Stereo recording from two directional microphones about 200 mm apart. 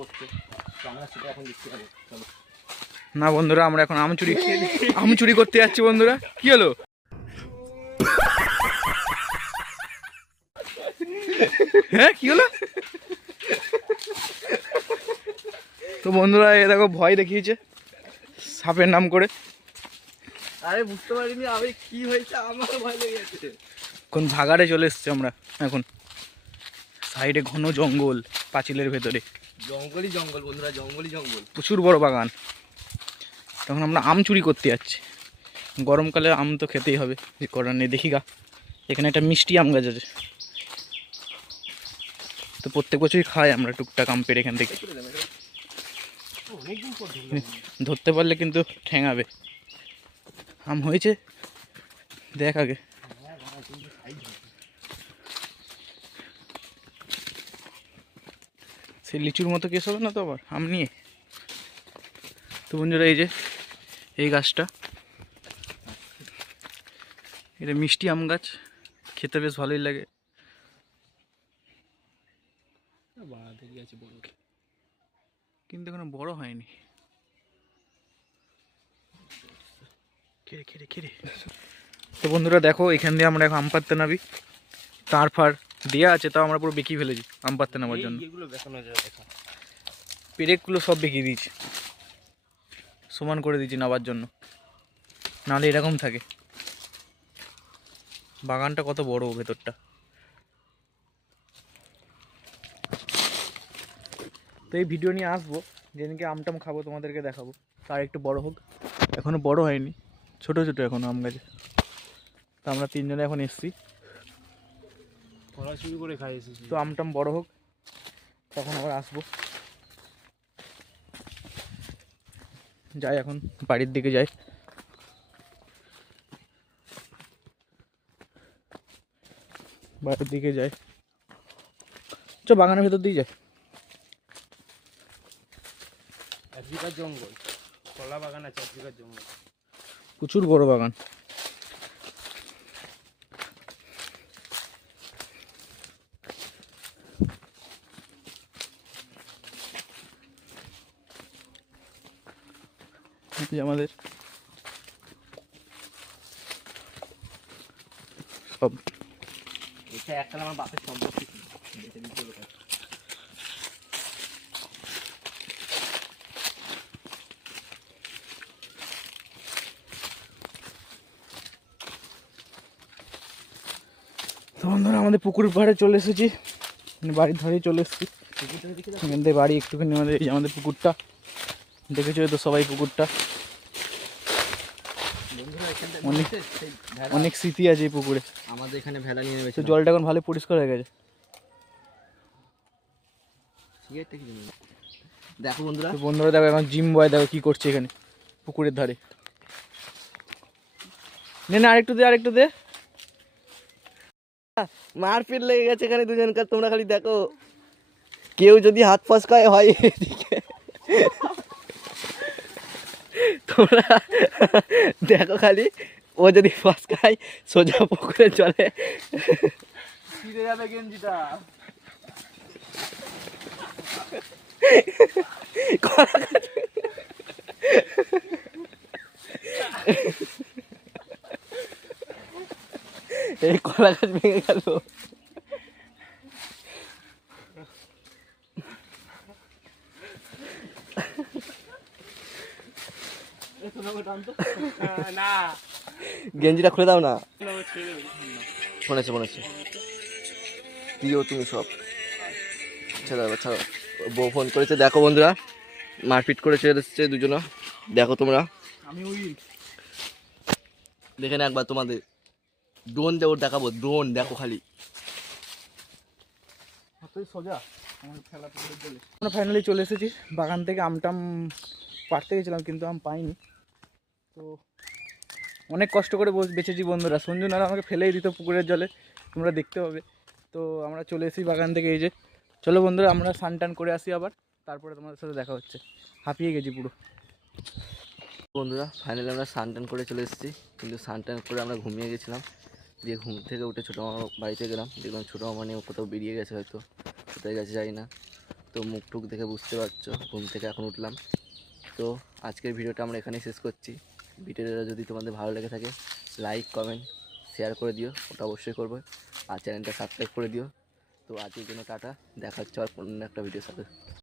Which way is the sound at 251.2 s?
60° right (ahead or behind).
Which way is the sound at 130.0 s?
15° left (ahead or behind).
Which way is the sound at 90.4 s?
5° right (ahead or behind).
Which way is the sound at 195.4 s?
25° left (ahead or behind).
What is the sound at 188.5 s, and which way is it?
Speech, 65° left (ahead or behind).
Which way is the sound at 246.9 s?
15° right (ahead or behind).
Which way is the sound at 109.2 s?
Centre (ahead or behind).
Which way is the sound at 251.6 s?
60° right (ahead or behind).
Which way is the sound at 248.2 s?
45° right (ahead or behind).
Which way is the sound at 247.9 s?
30° right (ahead or behind).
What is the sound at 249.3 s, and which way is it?
Music, 45° right (ahead or behind).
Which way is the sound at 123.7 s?
Centre (ahead or behind).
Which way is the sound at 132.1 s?
35° left (ahead or behind).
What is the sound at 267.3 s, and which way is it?
Speech, 10° left (ahead or behind).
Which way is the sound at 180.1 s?
Centre (ahead or behind).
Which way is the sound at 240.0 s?
5° right (ahead or behind).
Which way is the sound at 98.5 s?
5° left (ahead or behind).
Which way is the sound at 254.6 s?
15° right (ahead or behind).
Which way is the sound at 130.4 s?
30° left (ahead or behind).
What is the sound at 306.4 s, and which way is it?
Speech, 5° right (ahead or behind).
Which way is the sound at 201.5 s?
5° left (ahead or behind).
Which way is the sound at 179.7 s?
15° left (ahead or behind).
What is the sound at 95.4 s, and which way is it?
Speech, 5° left (ahead or behind).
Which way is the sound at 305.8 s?
15° right (ahead or behind).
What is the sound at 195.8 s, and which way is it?
Speech, 5° left (ahead or behind).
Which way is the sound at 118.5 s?
15° right (ahead or behind).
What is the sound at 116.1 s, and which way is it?
Speech, 15° right (ahead or behind).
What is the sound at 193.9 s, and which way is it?
Speech, 70° left (ahead or behind).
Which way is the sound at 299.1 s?
Centre (ahead or behind).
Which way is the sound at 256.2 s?
5° left (ahead or behind).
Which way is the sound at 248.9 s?
20° right (ahead or behind).